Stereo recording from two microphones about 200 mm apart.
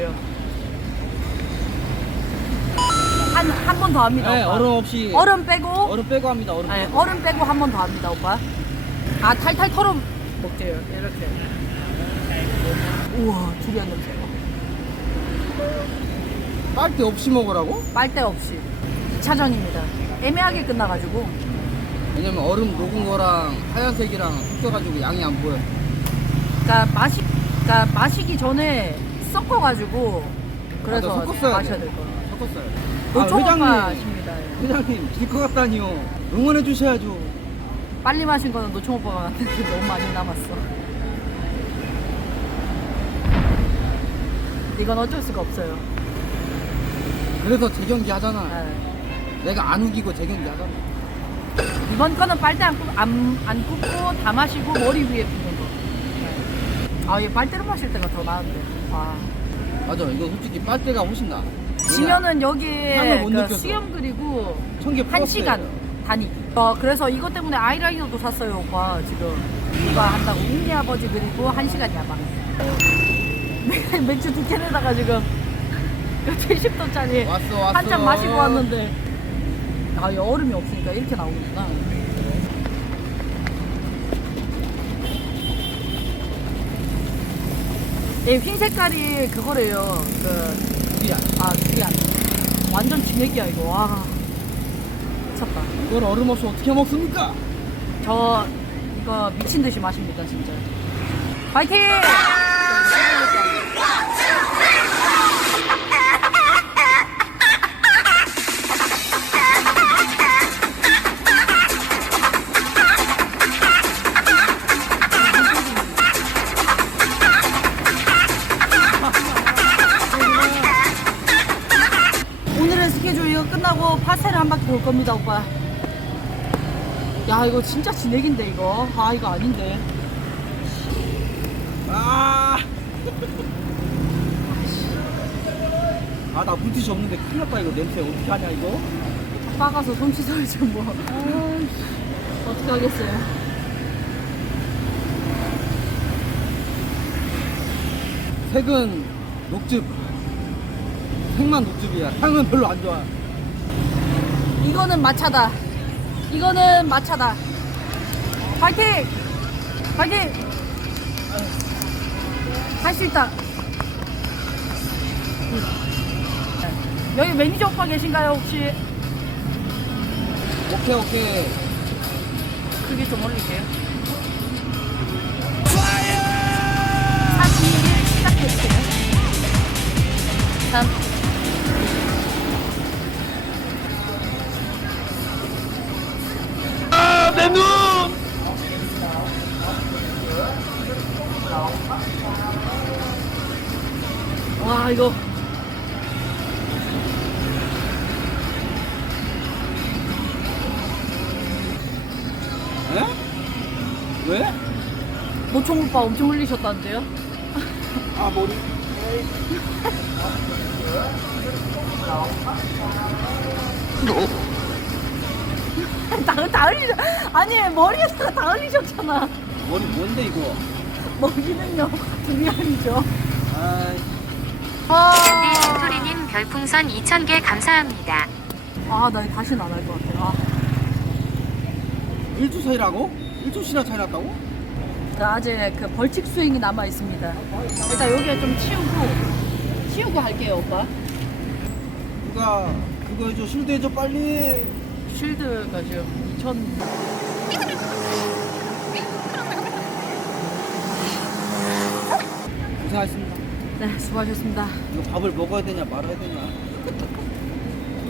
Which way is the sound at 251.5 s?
10° right (ahead or behind).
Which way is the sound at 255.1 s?
30° right (ahead or behind).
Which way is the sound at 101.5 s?
10° left (ahead or behind).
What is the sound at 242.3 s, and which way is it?
Speech, 30° right (ahead or behind).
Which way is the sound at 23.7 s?
25° right (ahead or behind).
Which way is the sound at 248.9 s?
5° right (ahead or behind).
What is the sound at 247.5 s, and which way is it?
Fowl, centre (ahead or behind).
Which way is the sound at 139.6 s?
15° left (ahead or behind).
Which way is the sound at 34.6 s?
25° right (ahead or behind).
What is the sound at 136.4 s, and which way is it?
Vehicle, 25° right (ahead or behind).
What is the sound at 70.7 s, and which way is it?
Vehicle, 10° left (ahead or behind).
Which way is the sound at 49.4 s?
25° right (ahead or behind).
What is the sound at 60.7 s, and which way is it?
Speech, 25° right (ahead or behind).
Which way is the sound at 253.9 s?
20° left (ahead or behind).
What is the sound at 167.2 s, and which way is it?
Speech, 10° left (ahead or behind).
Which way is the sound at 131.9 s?
30° right (ahead or behind).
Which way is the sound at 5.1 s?
15° left (ahead or behind).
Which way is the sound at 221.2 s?
15° left (ahead or behind).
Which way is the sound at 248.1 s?
10° left (ahead or behind).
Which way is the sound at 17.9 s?
15° left (ahead or behind).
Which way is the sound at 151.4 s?
20° right (ahead or behind).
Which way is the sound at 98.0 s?
10° left (ahead or behind).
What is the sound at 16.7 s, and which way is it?
Speech, 20° right (ahead or behind).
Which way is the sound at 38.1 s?
10° left (ahead or behind).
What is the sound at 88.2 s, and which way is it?
Speech, 10° left (ahead or behind).